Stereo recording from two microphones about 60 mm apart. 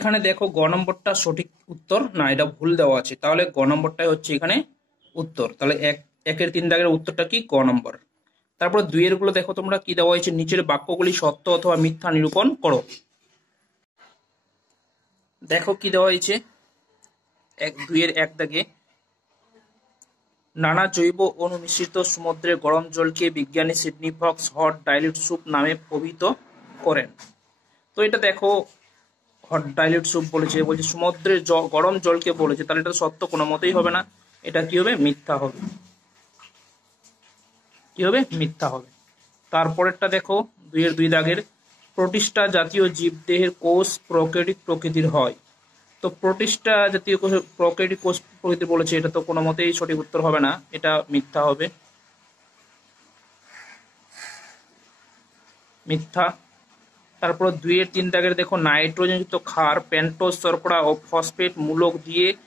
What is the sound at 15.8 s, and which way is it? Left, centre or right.
Speech, left.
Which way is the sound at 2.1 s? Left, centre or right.
Left.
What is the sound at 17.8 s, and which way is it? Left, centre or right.
Speech, left.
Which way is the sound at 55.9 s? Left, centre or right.
Left.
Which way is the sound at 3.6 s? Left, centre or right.
Left.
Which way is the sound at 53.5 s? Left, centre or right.
Left.